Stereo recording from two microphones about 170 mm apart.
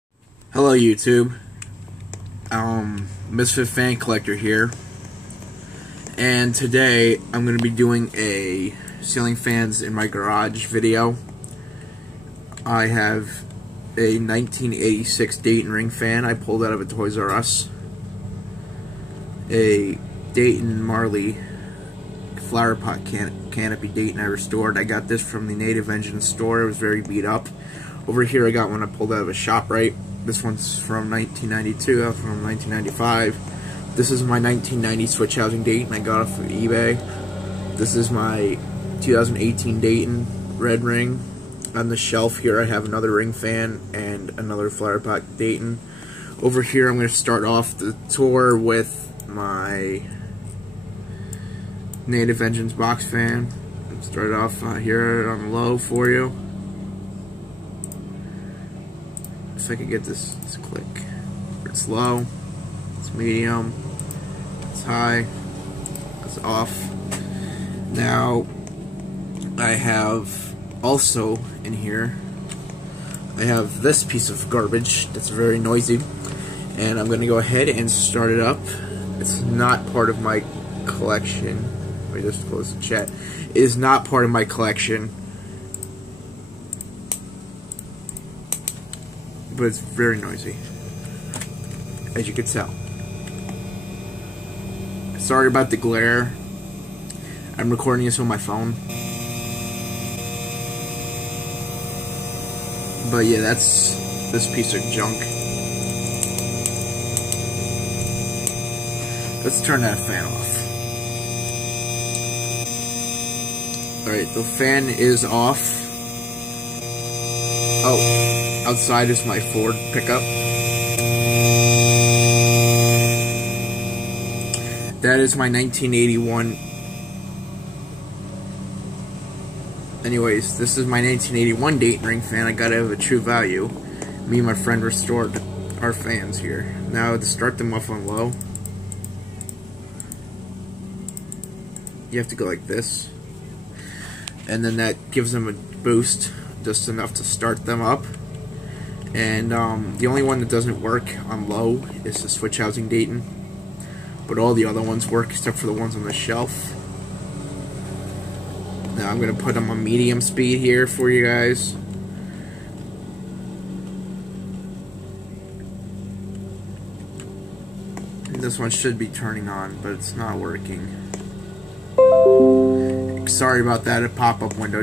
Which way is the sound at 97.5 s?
5° left (ahead or behind).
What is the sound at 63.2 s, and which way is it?
Speech, 15° left (ahead or behind).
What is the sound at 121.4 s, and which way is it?
Mains hum, 5° left (ahead or behind).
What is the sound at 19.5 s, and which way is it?
Speech, 20° left (ahead or behind).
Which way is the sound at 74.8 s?
35° left (ahead or behind).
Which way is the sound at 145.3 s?
5° left (ahead or behind).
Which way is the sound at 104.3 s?
Centre (ahead or behind).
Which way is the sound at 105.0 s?
20° left (ahead or behind).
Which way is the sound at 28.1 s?
15° left (ahead or behind).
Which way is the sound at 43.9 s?
20° left (ahead or behind).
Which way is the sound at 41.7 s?
15° left (ahead or behind).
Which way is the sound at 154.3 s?
Centre (ahead or behind).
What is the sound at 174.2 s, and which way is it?
Speech, 20° left (ahead or behind).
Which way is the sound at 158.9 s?
5° left (ahead or behind).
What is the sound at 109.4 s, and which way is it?
Speech, 10° left (ahead or behind).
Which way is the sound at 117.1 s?
20° left (ahead or behind).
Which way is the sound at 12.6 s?
15° left (ahead or behind).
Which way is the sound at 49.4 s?
15° left (ahead or behind).